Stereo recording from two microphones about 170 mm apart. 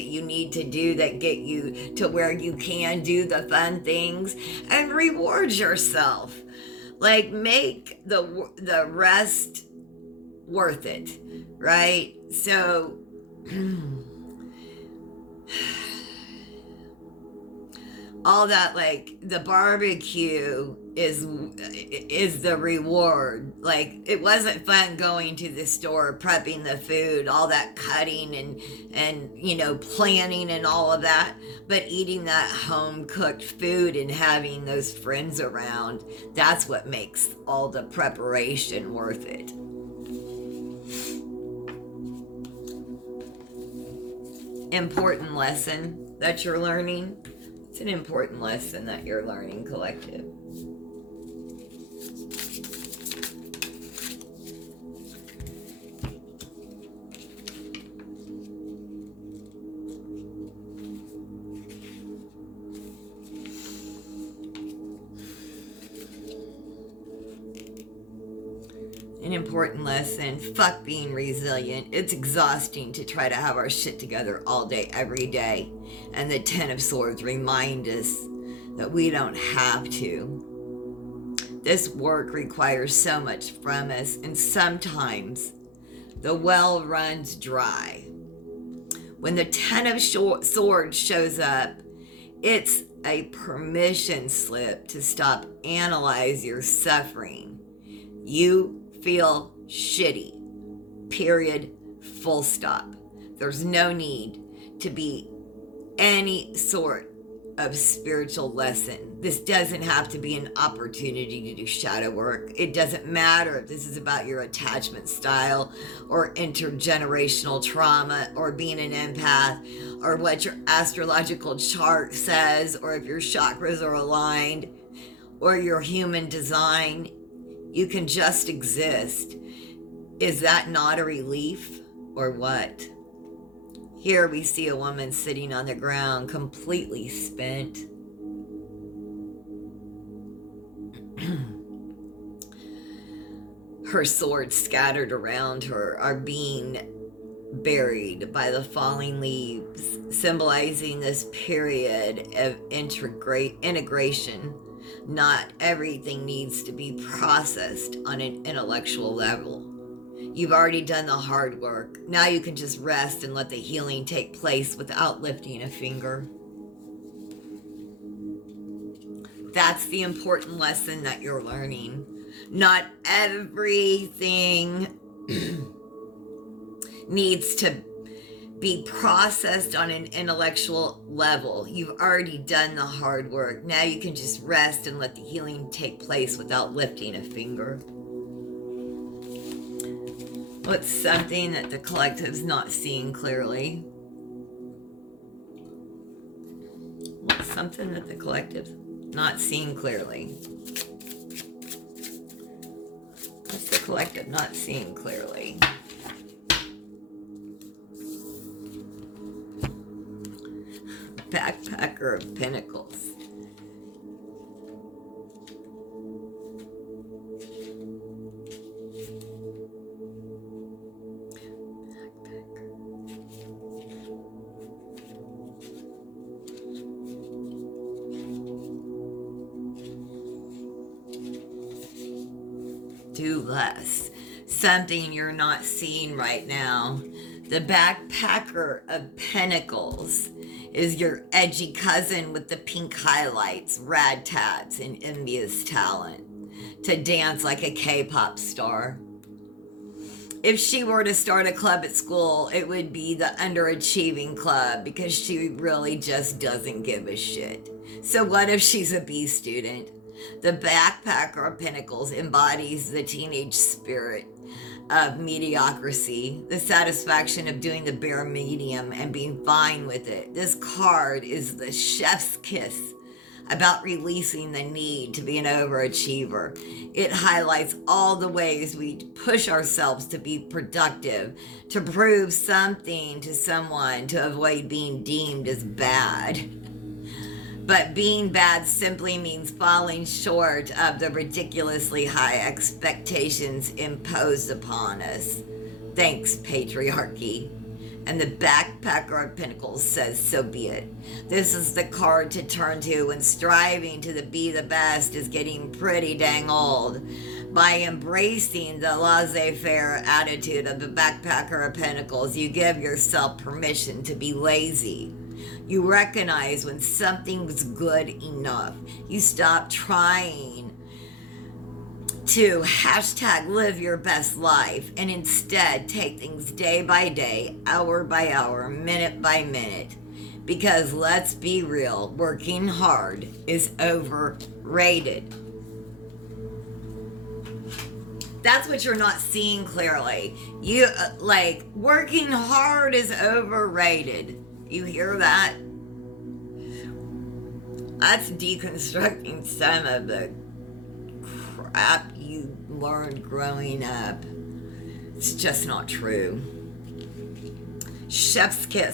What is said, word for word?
you need to do that get you to where you can do the fun things, and reward yourself. Like, make the the rest worth it, right? So all that, like the barbecue is is the reward. Like, it wasn't fun going to the store, prepping the food, all that cutting and and you know, planning and all of that, but eating that home cooked food and having those friends around, that's what makes all the preparation worth it. Important lesson that you're learning. It's an important lesson that you're learning, collective. An important lesson. Fuck being resilient. It's exhausting to try to have our shit together all day, every day. And the Ten of Swords remind us that we don't have to. This work requires so much from us, and sometimes the well runs dry. When the Ten of Swords shows up, it's a permission slip to stop analyze your suffering. You feel shitty, period, full stop. There's no need to be any sort of spiritual lesson. This doesn't have to be an opportunity to do shadow work. It doesn't matter if this is about your attachment style or intergenerational trauma or being an empath or what your astrological chart says, or if your chakras are aligned or your human design. You can just exist. Is that not a relief, or what? Here we see a woman sitting on the ground, completely spent. Her swords scattered around her are being buried by the falling leaves, symbolizing this period of integrate integration. Not everything needs to be processed on an intellectual level. You've already done the hard work. Now you can just rest and let the healing take place without lifting a finger. That's the important lesson that you're learning. Not everything needs to be processed on an intellectual level. You've already done the hard work. Now you can just rest and let the healing take place without lifting a finger. What's something that the collective's not seeing clearly? Something that the collective's not seeing clearly. What's the collective not seeing clearly? Backpacker of Pentacles. Do less. Something you're not seeing right now. The Backpacker of Pentacles is your edgy cousin with the pink highlights, rad tats, and envious talent to dance like a K-pop star. If she were to start a club at school, it would be the underachieving club because she really just doesn't give a shit. So what if she's a B student? The Backpacker of Pentacles embodies the teenage spirit of mediocrity, the satisfaction of doing the bare minimum and being fine with it. This card is the chef's kiss about releasing the need to be an overachiever. It highlights all the ways we push ourselves to be productive, to prove something to someone, to avoid being deemed as bad. But being bad simply means falling short of the ridiculously high expectations imposed upon us. Thanks, patriarchy. And the Backpacker of Pentacles says, so be it. This is the card to turn to when striving to the, be the best is getting pretty dang old. By embracing the laissez-faire attitude of the Backpacker of Pentacles, you give yourself permission to be lazy. You recognize when something's good enough. You stop trying to hashtag live your best life and instead take things day by day, hour by hour, minute by minute. Because let's be real, working hard is overrated. That's what you're not seeing clearly. You, like, working hard is overrated. You hear that? That's deconstructing some of the crap you learned growing up. It's just not true. Chef's kiss.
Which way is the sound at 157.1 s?
80° left.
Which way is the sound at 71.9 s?
90° left.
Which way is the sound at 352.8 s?
80° left.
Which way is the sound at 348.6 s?
80° left.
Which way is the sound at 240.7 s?
90° left.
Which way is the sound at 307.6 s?
90° left.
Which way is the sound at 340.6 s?
80° left.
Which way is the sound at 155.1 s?
80° left.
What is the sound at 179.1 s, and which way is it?
A woman's voice, 80° left.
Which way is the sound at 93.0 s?
80° left.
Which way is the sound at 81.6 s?
80° left.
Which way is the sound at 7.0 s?
65° left (ahead or behind).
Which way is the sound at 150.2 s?
75° left (ahead or behind).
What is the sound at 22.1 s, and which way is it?
Speech, 75° left (ahead or behind).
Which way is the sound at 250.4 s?
90° left.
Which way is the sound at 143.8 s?
75° left (ahead or behind).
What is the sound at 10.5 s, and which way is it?
Speech, 70° left (ahead or behind).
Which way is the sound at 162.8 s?
85° left.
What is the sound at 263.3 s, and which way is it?
A woman's voice, 85° left.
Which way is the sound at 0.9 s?
55° left (ahead or behind).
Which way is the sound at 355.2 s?
90° left.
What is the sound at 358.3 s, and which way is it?
Speech, 75° left (ahead or behind).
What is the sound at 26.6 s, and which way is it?
Speech, 85° left.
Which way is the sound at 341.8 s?
90° left.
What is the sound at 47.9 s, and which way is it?
Speech, 70° left (ahead or behind).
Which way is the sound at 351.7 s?
70° left (ahead or behind).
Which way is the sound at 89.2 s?
80° left.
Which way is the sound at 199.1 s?
90° left.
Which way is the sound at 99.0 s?
75° left (ahead or behind).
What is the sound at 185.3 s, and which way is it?
Speech, 80° left.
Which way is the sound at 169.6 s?
80° left.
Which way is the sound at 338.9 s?
90° left.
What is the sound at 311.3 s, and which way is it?
Speech, 80° left.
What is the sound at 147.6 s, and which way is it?
Speech, 75° left (ahead or behind).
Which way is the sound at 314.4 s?
75° left (ahead or behind).